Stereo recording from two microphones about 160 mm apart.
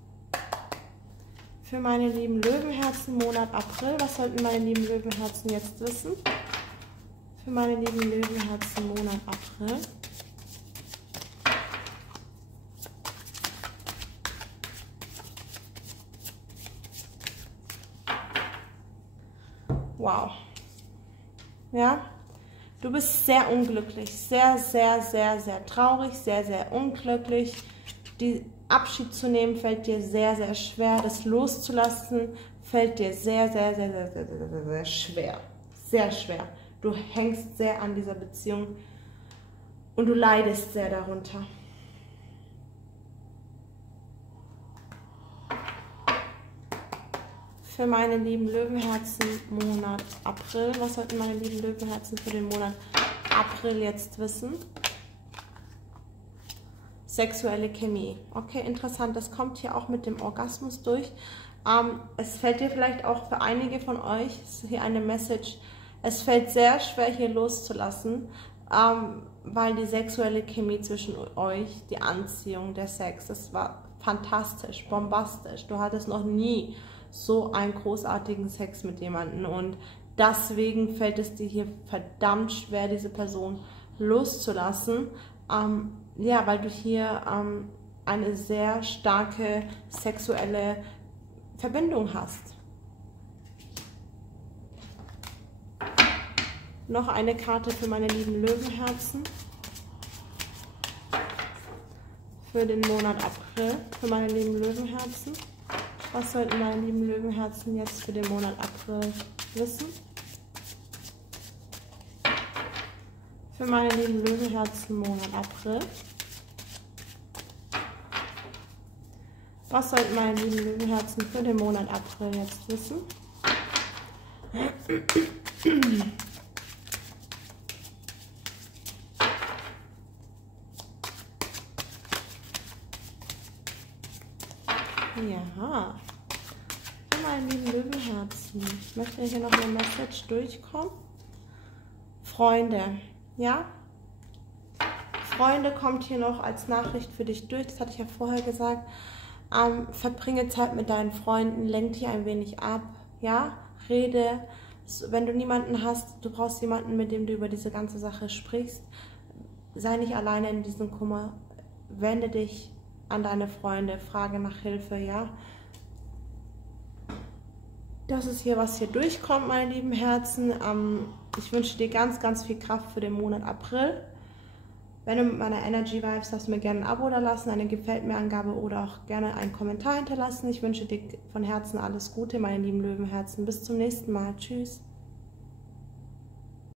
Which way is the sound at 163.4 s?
35° right (ahead or behind).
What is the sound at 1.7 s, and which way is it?
Speech, 45° right (ahead or behind).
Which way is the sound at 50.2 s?
40° right (ahead or behind).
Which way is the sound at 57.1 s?
35° right (ahead or behind).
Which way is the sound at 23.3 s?
40° right (ahead or behind).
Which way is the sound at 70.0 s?
35° right (ahead or behind).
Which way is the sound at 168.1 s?
30° right (ahead or behind).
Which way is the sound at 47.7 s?
40° right (ahead or behind).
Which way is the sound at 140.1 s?
40° right (ahead or behind).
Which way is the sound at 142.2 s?
40° right (ahead or behind).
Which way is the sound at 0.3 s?
10° right (ahead or behind).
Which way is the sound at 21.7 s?
35° right (ahead or behind).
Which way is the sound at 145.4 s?
45° right (ahead or behind).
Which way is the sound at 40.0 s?
35° right (ahead or behind).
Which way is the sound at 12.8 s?
5° right (ahead or behind).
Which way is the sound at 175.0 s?
45° right (ahead or behind).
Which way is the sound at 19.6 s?
40° right (ahead or behind).